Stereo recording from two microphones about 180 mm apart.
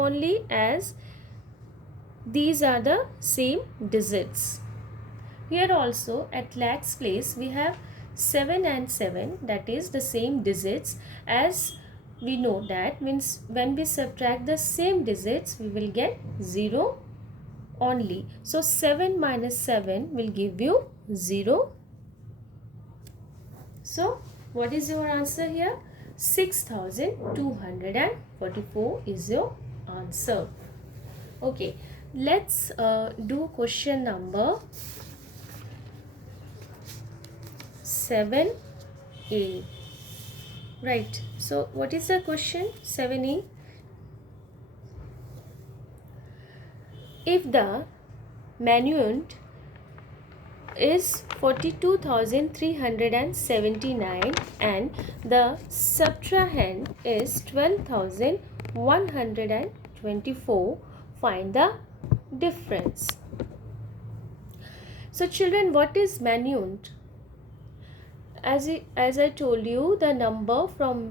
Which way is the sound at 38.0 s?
50° right (ahead or behind).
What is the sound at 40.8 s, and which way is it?
A woman's voice, 50° right (ahead or behind).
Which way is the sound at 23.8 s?
50° right (ahead or behind).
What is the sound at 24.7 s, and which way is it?
A woman's voice, 50° right (ahead or behind).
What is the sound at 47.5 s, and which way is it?
A woman's voice, 45° right (ahead or behind).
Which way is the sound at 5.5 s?
45° right (ahead or behind).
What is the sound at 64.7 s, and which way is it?
A woman's voice, 45° right (ahead or behind).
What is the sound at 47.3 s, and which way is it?
A woman's voice, 45° right (ahead or behind).